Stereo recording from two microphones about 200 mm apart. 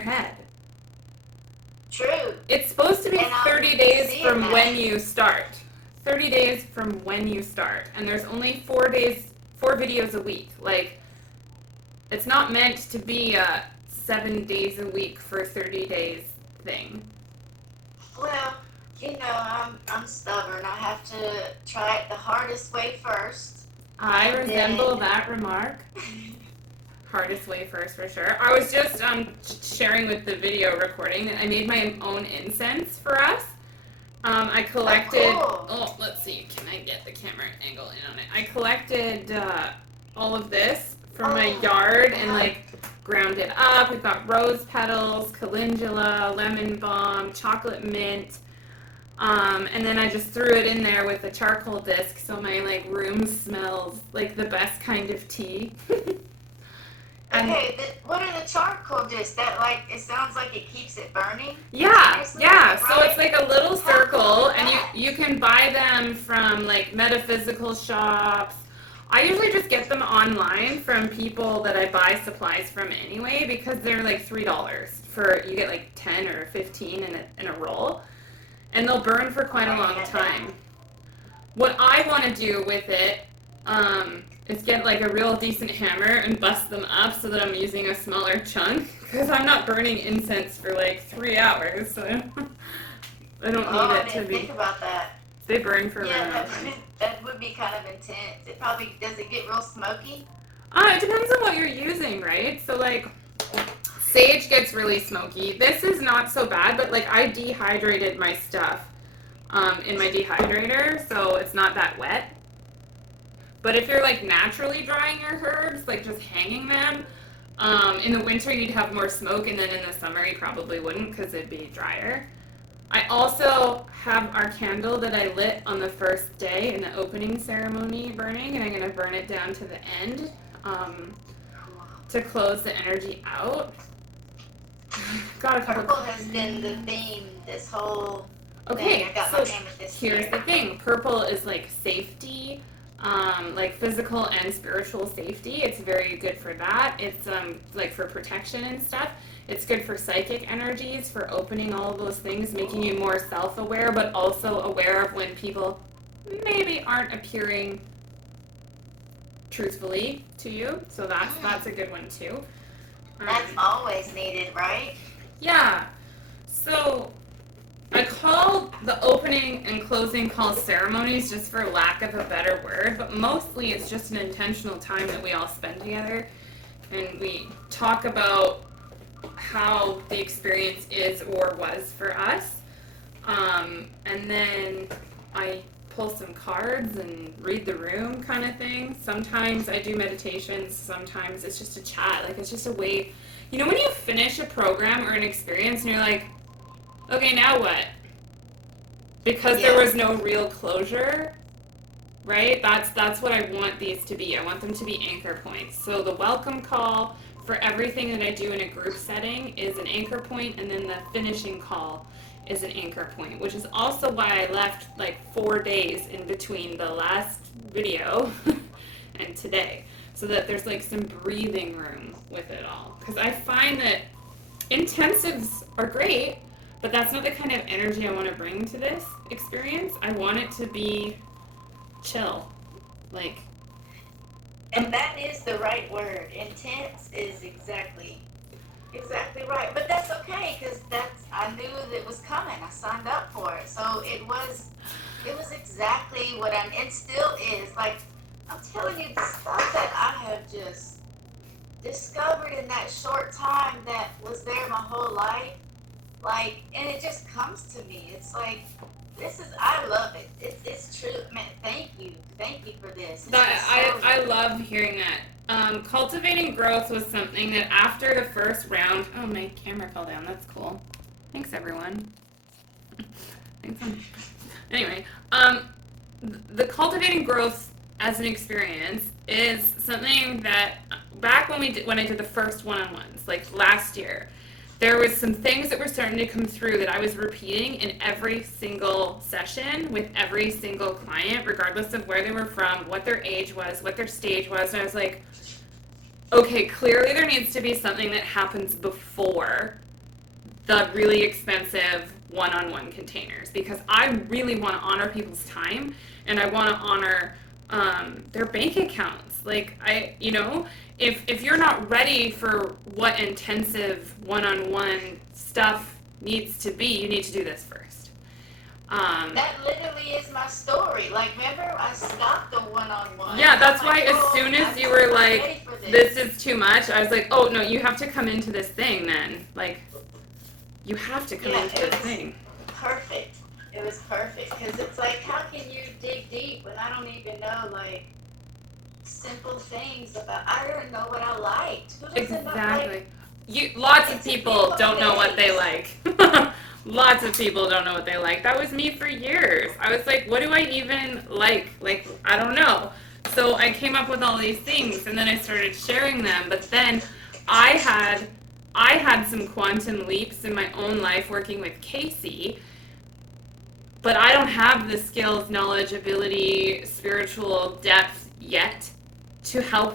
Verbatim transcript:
head. True. It's supposed to be and thirty days from that. when you start. thirty days from when you start. And there's only four days, four videos a week. Like, it's not meant to be a seven days a week for thirty days thing. Well, you know, I'm I'm stubborn. I have to try it the hardest way first. I resemble then... that remark. Hardest way first, for sure. I was just um sharing with the video recording that I made my own incense for us. Um, I collected. Oh, cool. oh, let's see. Can I get the camera angle in on it? I collected uh, all of this from oh. my yard and like ground it up. We've got rose petals, calendula, lemon balm, chocolate mint. Um, and then I just threw it in there with a charcoal disc, so my like room smells like the best kind of tea. Okay, the, what are the charcoal discs? That like it sounds like it keeps it burning. Yeah, Seriously? yeah. Right? So it's like a little circle, and you you can buy them from like metaphysical shops. I usually just get them online from people that I buy supplies from anyway, because they're like three dollars for you get like ten or fifteen in a in a roll, and they'll burn for quite a long time. What I want to do with it. Um, is get like a real decent hammer and bust them up so that I'm using a smaller chunk, because I'm not burning incense for like three hours, so I don't, I don't oh, need it I didn't to be. Think about that. They burn for yeah, that, that would be kind of intense. It probably does it get real smoky? Uh, it depends on what you're using, right? So like sage gets really smoky. This is not so bad, but like I dehydrated my stuff um, in my dehydrator, so it's not that wet. But if you're like naturally drying your herbs, like just hanging them, um, in the winter you'd have more smoke, and then in the summer you probably wouldn't because it'd be drier. I also have our candle that I lit on the first day in the opening ceremony burning, and I'm going to burn it down to the end um, to close the energy out. Got a couple. Purple has been the theme this whole okay, thing. I got so my amethyst here's here. the thing. Purple is like safety. Um, like physical and spiritual safety. It's very good for that. It's um, like for protection and stuff. It's good for psychic energies, for opening all of those things, making you more self-aware, but also aware of when people maybe aren't appearing truthfully to you. So that's that's a good one too. Um, that's always needed, right? Yeah. So I call the opening and closing call ceremonies, just for lack of a better word, but mostly it's just an intentional time that we all spend together, and we talk about how the experience is or was for us, um, and then I pull some cards and read the room kind of thing. Sometimes I do meditations, sometimes it's just a chat, like it's just a way, you know when you finish a program or an experience and you're like, okay, now what? Because yeah. there was no real closure. right? That's that's what I want these to be. I want them to be anchor points. So the welcome call for everything that I do in a group setting is an anchor point, and then the finishing call is an anchor point, which is also why I left like four days in between the last video and today, so that there's like some breathing room with it all. Because I find that intensives are great, but that's not the kind of energy I want to bring to this experience. I want it to be chill, like. And that is the right word. Intense is exactly, exactly right. But that's okay, because that's, I knew that it was coming. I signed up for it. So it was, it was exactly what I'm, it still is. Like, I'm telling you, the stuff that I have just discovered in that short time that was there my whole life, like, and it just comes to me. It's like, this is, I love it. It's, it's true. Man, thank you. Thank you for this. That, so I, I love hearing that. Um, cultivating growth was something that after the first round, oh, my camera fell down. That's cool. Thanks, everyone. Thanks. Anyway, um, the cultivating growth as an experience is something that back when we did, when I did the first one-on-ones, like last year, there was some things that were starting to come through that I was repeating in every single session with every single client, regardless of where they were from, what their age was, what their stage was. And I was like, okay, clearly there needs to be something that happens before the really expensive one-on-one containers, because I really want to honor people's time, and I want to honor um, their bank accounts. Like, I, you know, if if you're not ready for what intensive one-on-one stuff needs to be, you need to do this first. Um, that literally is my story. Like, remember, I stopped the one-on-one. Yeah, that's why like, as oh, soon as you were like, this. this is too much, I was like, oh, no, you have to come into this thing then. Like, you have to come yeah, into this thing. Perfect. It was perfect. Because it's like, how can you dig deep when I don't even know, like, simple things about, I don't know what I liked. Who exactly. Like, you, lots of people don't know what they like. Lots of people don't know what they like. That was me for years. I was like, what do I even like? Like, I don't know. So I came up with all these things, and then I started sharing them. But then I had, I had some quantum leaps in my own life working with Casey. But I don't have the skills, knowledge, ability, spiritual depth yet to help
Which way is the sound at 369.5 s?
Centre (ahead or behind).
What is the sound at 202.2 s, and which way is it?
A woman's voice, 25° right (ahead or behind).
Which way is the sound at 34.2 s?
15° right (ahead or behind).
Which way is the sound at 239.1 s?
10° right (ahead or behind).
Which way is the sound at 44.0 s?
15° right (ahead or behind).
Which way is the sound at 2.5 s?
15° right (ahead or behind).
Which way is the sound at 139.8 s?
5° left (ahead or behind).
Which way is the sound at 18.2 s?
10° left (ahead or behind).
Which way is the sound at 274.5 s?
Centre (ahead or behind).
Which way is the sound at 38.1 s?
15° right (ahead or behind).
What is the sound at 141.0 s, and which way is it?
A woman's voice, 20° right (ahead or behind).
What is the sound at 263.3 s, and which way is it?
Speech, 40° right (ahead or behind).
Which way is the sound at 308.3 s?
Centre (ahead or behind).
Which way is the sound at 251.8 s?
10° right (ahead or behind).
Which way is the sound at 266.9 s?
45° right (ahead or behind).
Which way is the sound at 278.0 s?
Centre (ahead or behind).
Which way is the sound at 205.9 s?
30° right (ahead or behind).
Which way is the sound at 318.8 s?
Centre (ahead or behind).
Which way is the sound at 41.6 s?
15° right (ahead or behind).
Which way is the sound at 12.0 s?
15° right (ahead or behind).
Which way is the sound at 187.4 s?
20° right (ahead or behind).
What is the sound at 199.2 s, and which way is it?
A woman's voice, 25° right (ahead or behind).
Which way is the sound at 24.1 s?
15° right (ahead or behind).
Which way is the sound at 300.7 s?
Centre (ahead or behind).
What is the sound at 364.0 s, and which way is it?
A woman's voice, centre (ahead or behind).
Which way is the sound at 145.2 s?
20° right (ahead or behind).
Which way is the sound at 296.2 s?
Centre (ahead or behind).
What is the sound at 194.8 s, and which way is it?
A woman's voice, 25° right (ahead or behind).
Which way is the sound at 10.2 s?
15° right (ahead or behind).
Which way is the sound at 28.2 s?
15° right (ahead or behind).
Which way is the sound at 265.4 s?
40° right (ahead or behind).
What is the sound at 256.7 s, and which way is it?
Child singing, 10° right (ahead or behind).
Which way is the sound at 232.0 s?
30° right (ahead or behind).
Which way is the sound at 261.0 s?
15° right (ahead or behind).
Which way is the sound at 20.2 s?
10° left (ahead or behind).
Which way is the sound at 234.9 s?
Centre (ahead or behind).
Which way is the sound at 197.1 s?
25° right (ahead or behind).